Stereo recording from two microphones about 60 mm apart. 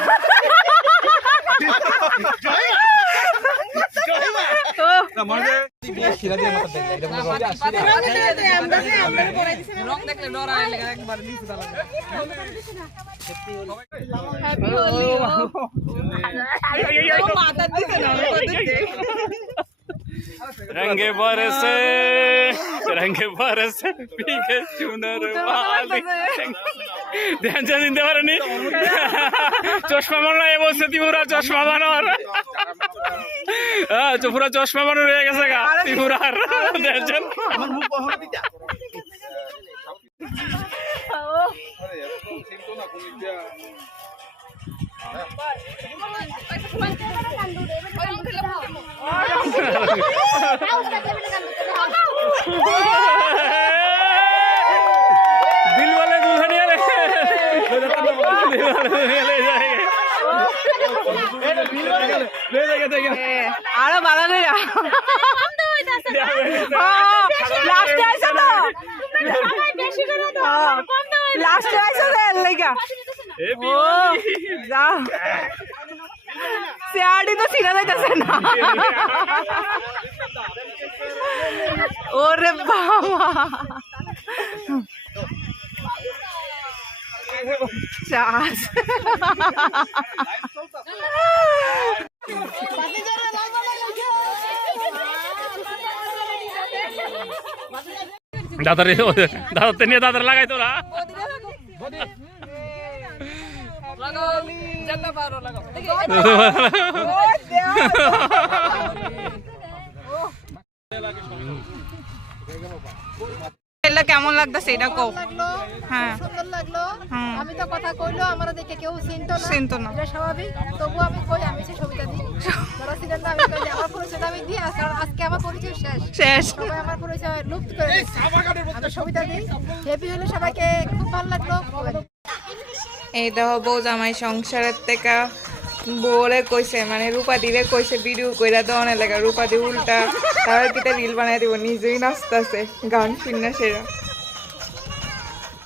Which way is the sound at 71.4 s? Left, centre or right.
Left.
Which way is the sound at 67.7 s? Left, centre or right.
Left.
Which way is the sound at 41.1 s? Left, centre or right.
Left.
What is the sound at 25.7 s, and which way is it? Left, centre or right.
A man's voice, centre.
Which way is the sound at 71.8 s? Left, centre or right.
Left.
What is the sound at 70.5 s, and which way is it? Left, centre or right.
Speech, left.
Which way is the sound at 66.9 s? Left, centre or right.
Left.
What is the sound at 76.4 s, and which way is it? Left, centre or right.
Speech, left.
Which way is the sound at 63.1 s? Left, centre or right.
Centre.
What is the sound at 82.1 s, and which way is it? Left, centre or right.
Speech, centre.